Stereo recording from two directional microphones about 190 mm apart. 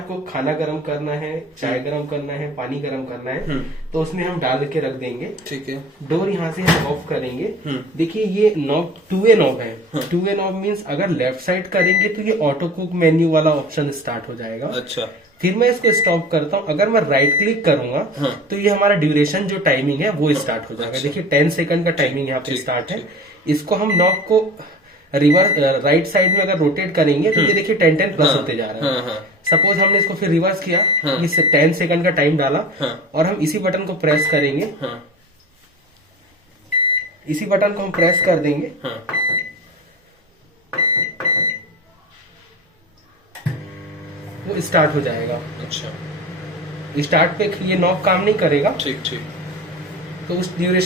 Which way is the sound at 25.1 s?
50° right (ahead or behind).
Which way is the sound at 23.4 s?
50° right (ahead or behind).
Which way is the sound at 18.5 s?
50° right (ahead or behind).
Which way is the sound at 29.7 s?
50° right (ahead or behind).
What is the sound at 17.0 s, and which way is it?
Speech, 55° right (ahead or behind).